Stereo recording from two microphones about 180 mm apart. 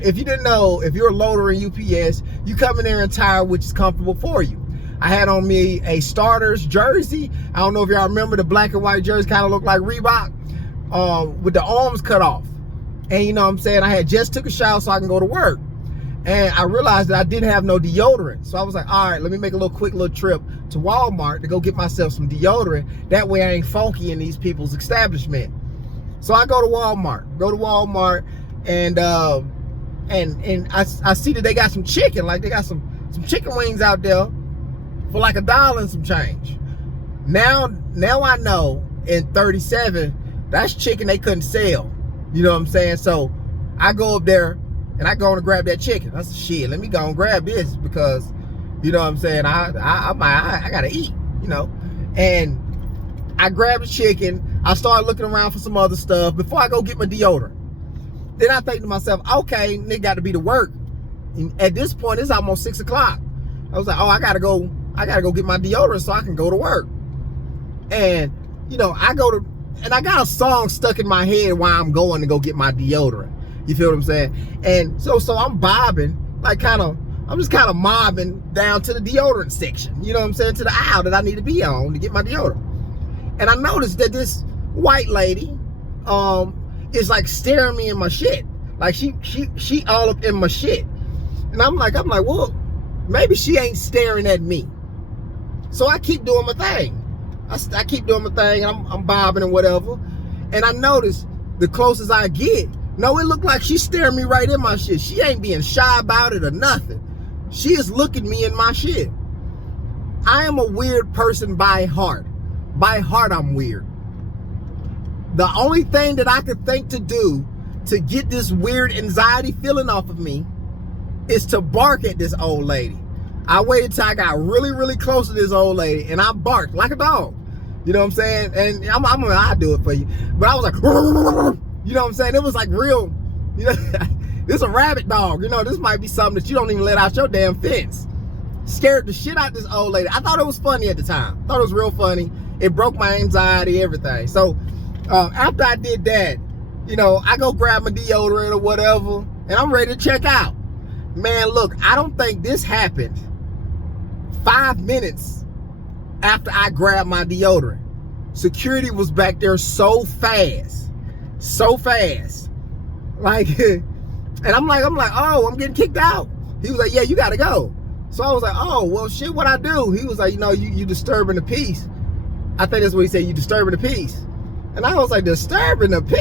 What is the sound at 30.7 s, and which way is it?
Speech, 15° right (ahead or behind).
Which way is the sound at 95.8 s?
20° right (ahead or behind).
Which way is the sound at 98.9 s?
15° right (ahead or behind).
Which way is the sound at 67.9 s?
15° right (ahead or behind).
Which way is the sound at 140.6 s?
15° right (ahead or behind).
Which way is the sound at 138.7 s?
15° right (ahead or behind).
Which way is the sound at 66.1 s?
15° right (ahead or behind).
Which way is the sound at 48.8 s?
10° right (ahead or behind).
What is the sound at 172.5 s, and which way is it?
Speech, 15° right (ahead or behind).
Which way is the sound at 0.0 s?
15° right (ahead or behind).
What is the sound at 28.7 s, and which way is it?
Speech, 20° right (ahead or behind).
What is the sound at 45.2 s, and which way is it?
Speech, 15° right (ahead or behind).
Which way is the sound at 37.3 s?
15° right (ahead or behind).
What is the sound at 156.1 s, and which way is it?
Speech, 15° right (ahead or behind).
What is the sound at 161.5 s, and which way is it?
Speech, 15° right (ahead or behind).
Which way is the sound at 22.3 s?
15° right (ahead or behind).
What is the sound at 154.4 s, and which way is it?
Speech, 15° right (ahead or behind).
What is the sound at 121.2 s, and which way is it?
Speech, 15° right (ahead or behind).